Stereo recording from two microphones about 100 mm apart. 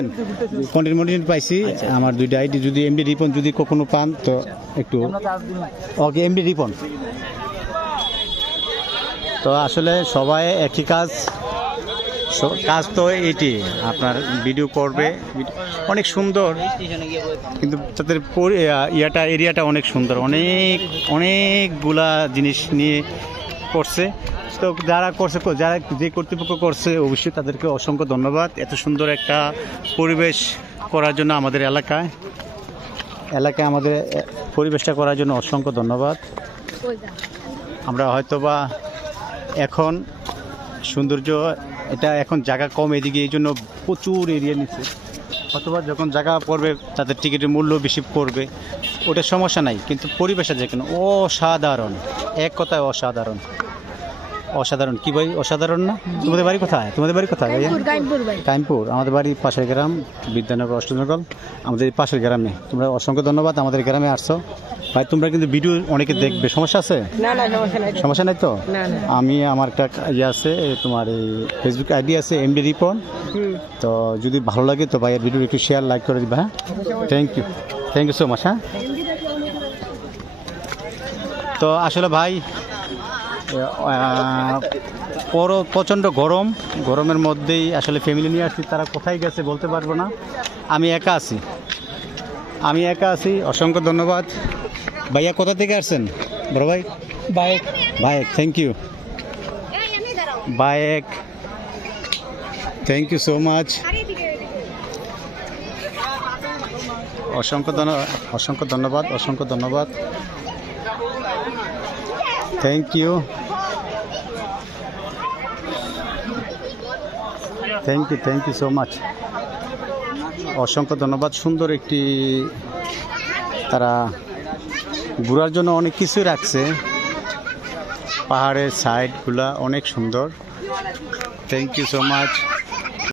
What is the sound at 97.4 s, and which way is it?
Speech, 45° left (ahead or behind).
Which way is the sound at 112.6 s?
40° left (ahead or behind).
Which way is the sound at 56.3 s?
15° left (ahead or behind).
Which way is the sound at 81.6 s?
10° left (ahead or behind).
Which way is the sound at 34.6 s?
20° left (ahead or behind).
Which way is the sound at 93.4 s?
10° right (ahead or behind).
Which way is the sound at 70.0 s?
15° left (ahead or behind).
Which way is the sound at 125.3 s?
45° left (ahead or behind).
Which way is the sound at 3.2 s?
90° left.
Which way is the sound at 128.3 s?
10° left (ahead or behind).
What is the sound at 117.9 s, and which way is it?
A man's voice, 35° left (ahead or behind).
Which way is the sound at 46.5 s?
10° right (ahead or behind).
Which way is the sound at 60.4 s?
10° left (ahead or behind).